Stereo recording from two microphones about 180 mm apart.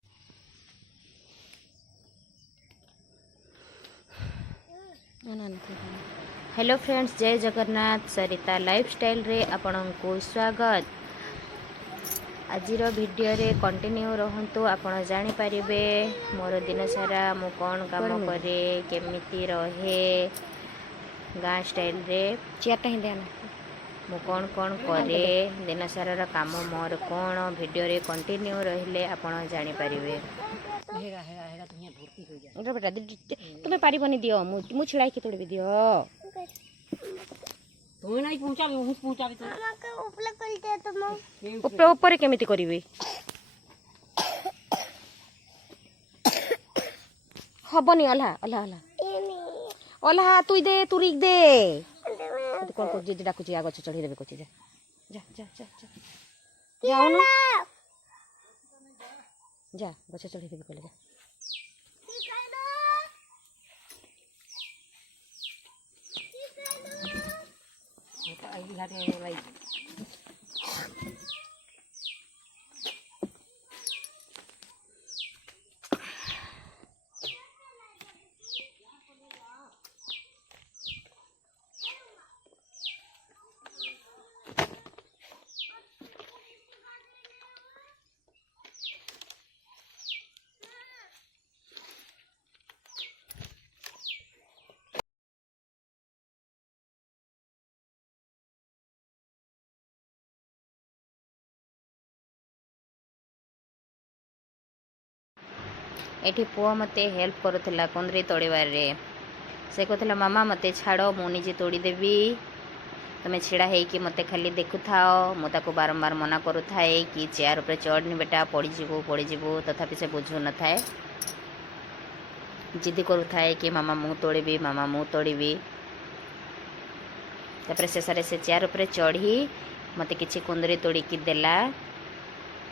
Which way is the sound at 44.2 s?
20° right (ahead or behind).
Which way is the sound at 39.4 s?
Centre (ahead or behind).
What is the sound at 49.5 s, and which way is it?
A child's voice, 25° left (ahead or behind).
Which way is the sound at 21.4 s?
10° left (ahead or behind).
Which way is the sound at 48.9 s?
45° left (ahead or behind).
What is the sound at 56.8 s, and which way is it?
A child's voice, 5° left (ahead or behind).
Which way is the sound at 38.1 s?
45° left (ahead or behind).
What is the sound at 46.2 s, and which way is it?
Cough, 60° left (ahead or behind).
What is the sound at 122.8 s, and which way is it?
Speech, 20° left (ahead or behind).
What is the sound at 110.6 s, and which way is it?
Speech, 10° left (ahead or behind).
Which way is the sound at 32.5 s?
25° right (ahead or behind).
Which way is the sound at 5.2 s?
25° left (ahead or behind).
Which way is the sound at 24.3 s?
10° left (ahead or behind).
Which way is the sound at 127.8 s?
10° left (ahead or behind).